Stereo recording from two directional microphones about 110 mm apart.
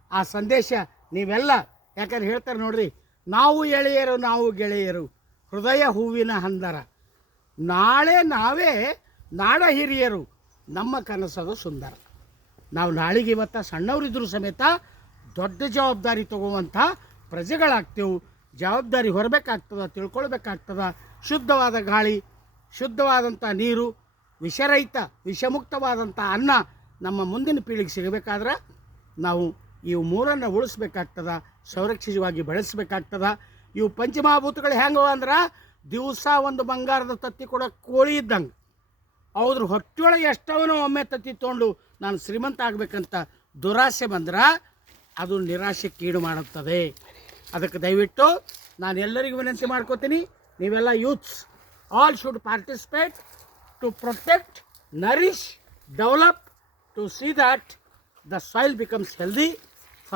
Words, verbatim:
ಆ ಸಂದೇಶ ನೀವೆಲ್ಲ, ಯಾಕಂದ್ರೆ ಹೇಳ್ತಾರೆ ನೋಡ್ರಿ, ನಾವು ಎಳೆಯರು ನಾವು ಗೆಳೆಯರು, ಹೃದಯ ಹೂವಿನ ಹಂದರ, ನಾಳೆ ನಾವೇ ನಾಡ ಹಿರಿಯರು, ನಮ್ಮ ಕನಸದು ಸುಂದರ. ನಾವು ನಾಳೆಗೆ ಇವತ್ತು ಸಣ್ಣವರಿದ್ದರೂ ಸಮೇತ ದೊಡ್ಡ ಜವಾಬ್ದಾರಿ ತಗೋವಂಥ ಪ್ರಜೆಗಳಾಗ್ತೇವೆ. ಜವಾಬ್ದಾರಿ ಹೊರಬೇಕಾಗ್ತದೆ, ತಿಳ್ಕೊಳ್ಬೇಕಾಗ್ತದೆ. ಶುದ್ಧವಾದ ಗಾಳಿ, ಶುದ್ಧವಾದಂಥ ನೀರು, ವಿಷರಹಿತ ವಿಷಮುಕ್ತವಾದಂಥ ಅನ್ನ ನಮ್ಮ ಮುಂದಿನ ಪೀಳಿಗೆ ಸಿಗಬೇಕಾದ್ರೆ ನಾವು ಇವು ಮೂರನ್ನು ಉಳಿಸ್ಬೇಕಾಗ್ತದೆ, ಸಂರಕ್ಷಿತವಾಗಿ ಬೆಳೆಸಬೇಕಾಗ್ತದೆ. ಇವು ಪಂಚಮಹಾಭೂತಗಳು ಹೆಂಗವ ಅಂದ್ರೆ ದಿವಸ ಒಂದು ಬಂಗಾರದ ತತ್ತಿ ಕೊಡೋ ಕೋಳಿ ಇದ್ದಂಗೆ. ಅವ್ರ ಹೊಟ್ಟೆಯೊಳಗೆ ಎಷ್ಟವನೋ ಒಮ್ಮೆ ತತ್ತಿ ತೊಗೊಂಡು ನಾನು ಶ್ರೀಮಂತ ಆಗಬೇಕಂತ ದುರಾಸೆ ಬಂದ್ರೆ ಅದು ನಿರಾಶೆಗೀಡು ಮಾಡುತ್ತದೆ. ಅದಕ್ಕೆ ದಯವಿಟ್ಟು ನಾನು ಎಲ್ಲರಿಗೂ ವಿನಂತಿ ಮಾಡ್ಕೋತೀನಿ, ನೀವೆಲ್ಲ youths all should participate to protect, nourish, develop, to see that the soil becomes healthy.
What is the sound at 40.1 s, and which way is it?
Speech, 30° left (ahead or behind).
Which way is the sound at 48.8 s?
40° left (ahead or behind).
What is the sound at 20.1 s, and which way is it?
Speech, 25° left (ahead or behind).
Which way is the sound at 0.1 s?
30° left (ahead or behind).